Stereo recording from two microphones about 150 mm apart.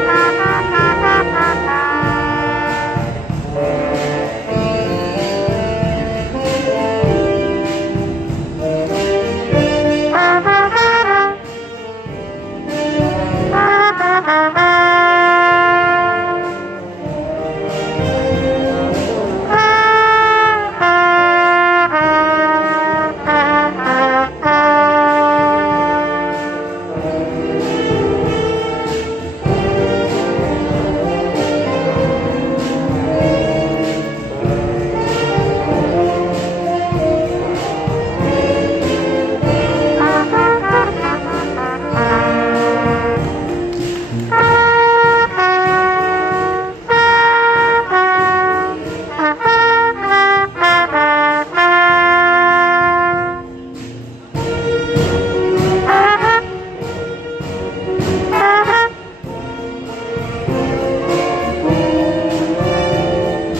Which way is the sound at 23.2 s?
20° right (ahead or behind).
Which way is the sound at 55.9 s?
Centre (ahead or behind).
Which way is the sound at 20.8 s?
10° right (ahead or behind).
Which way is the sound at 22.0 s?
15° right (ahead or behind).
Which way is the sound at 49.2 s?
20° right (ahead or behind).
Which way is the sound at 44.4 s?
20° right (ahead or behind).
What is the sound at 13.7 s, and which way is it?
Trumpet, 20° right (ahead or behind).